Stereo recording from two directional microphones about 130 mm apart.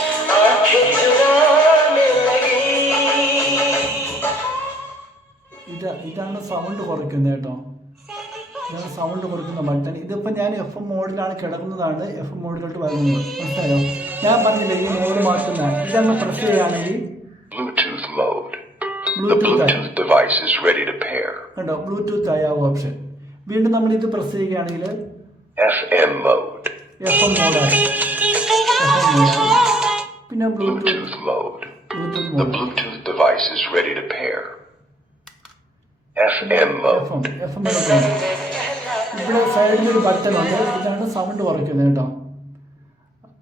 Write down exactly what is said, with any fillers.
ഇത് ഇതാണ് സൗണ്ട് കുറയ്ക്കുന്നത് കേട്ടോ. ഇതാണ് സൗണ്ട് കുറയ്ക്കുന്ന ബട്ടൺ. ഇതിപ്പോൾ ഞാൻ എഫ് എം മോഡിലാണ് കിടക്കുന്നതാണ് എഫ് എം മോഡിലോട്ട് വരുന്നത്. മനസ്സിലായോ? ഞാൻ പറഞ്ഞില്ലേ ഈ മോഡ് മാറ്റുന്ന ഇതങ്ങ് പ്രസ് ചെയ്യുകയാണെങ്കിൽ കണ്ടോ ബ്ലൂടൂത്ത് ആയ ഓപ്ഷൻ. വീണ്ടും നമ്മൾ ഇത് പ്രസ് ചെയ്യുകയാണെങ്കിൽ F M mode F M മോഡായി. പിന്നെ Bluetooth mode Bluetooth device is ready two pair. F M mode F M mode. ഇവിടെ സൈഡിൽ ഒരു ബട്ടൺ ഉണ്ട്. ഇതാണ് സൗണ്ട് കുറയ്ക്കുന്നത് കേട്ടോ.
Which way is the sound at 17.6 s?
10° right (ahead or behind).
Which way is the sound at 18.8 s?
10° right (ahead or behind).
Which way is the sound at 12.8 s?
Centre (ahead or behind).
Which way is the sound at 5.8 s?
20° right (ahead or behind).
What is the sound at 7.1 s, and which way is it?
A man's voice, 25° right (ahead or behind).